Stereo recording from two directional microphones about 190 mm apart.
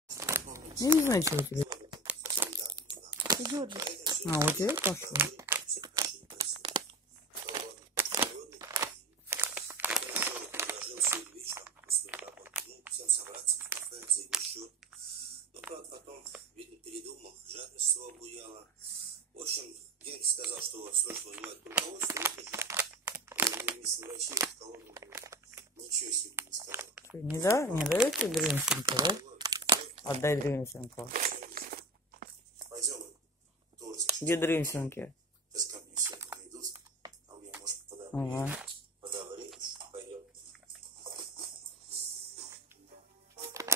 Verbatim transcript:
Я не знаю, чего тебе. Идет же. А, вот тебе пошло. Потом, видно, передумал, жадность его обуяла. В общем, Генки сказал, что вот срочно вызывает руководство, и министр врачей в колонну ничего себе не сказал. Не да? Не дает тебе Древниченко, да? Отдай Древниченко. Пойдем, тортик. Где Древниченки? Сейчас ко мне все идут, а мне, может, подавать. Ага.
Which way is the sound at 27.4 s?
15° left (ahead or behind).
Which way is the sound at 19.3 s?
30° right (ahead or behind).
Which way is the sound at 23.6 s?
10° right (ahead or behind).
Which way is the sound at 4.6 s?
10° right (ahead or behind).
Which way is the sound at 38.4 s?
5° right (ahead or behind).